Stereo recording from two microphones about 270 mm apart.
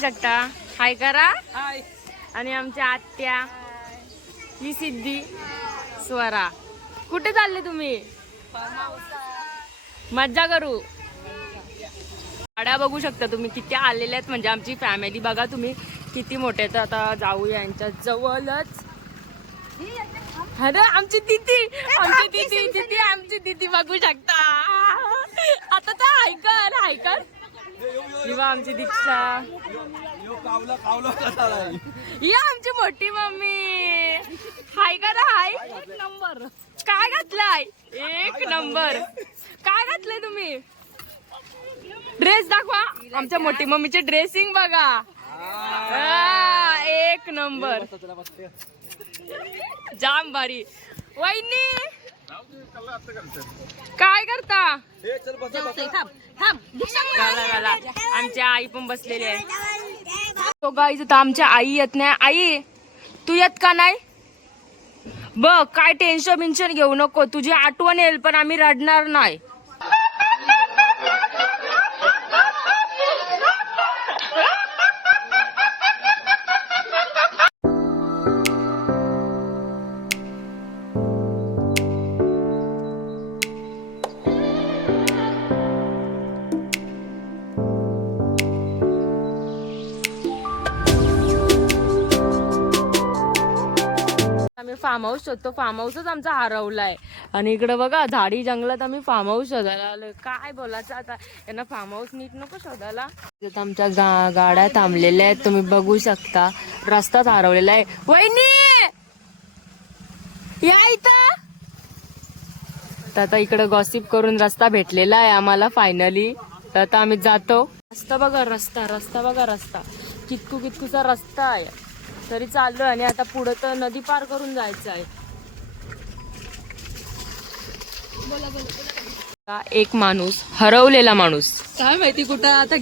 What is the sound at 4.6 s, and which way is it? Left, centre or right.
Speech, centre.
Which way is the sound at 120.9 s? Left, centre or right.
Centre.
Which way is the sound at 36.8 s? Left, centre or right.
Centre.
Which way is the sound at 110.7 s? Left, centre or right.
Centre.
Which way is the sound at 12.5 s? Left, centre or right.
Centre.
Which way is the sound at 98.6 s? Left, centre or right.
Centre.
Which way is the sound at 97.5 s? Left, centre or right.
Centre.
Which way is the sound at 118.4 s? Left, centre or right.
Centre.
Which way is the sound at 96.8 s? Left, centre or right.
Centre.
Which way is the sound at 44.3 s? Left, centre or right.
Centre.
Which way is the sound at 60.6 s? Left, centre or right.
Centre.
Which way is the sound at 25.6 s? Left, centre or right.
Centre.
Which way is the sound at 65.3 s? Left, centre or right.
Centre.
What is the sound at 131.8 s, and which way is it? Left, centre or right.
Speech, right.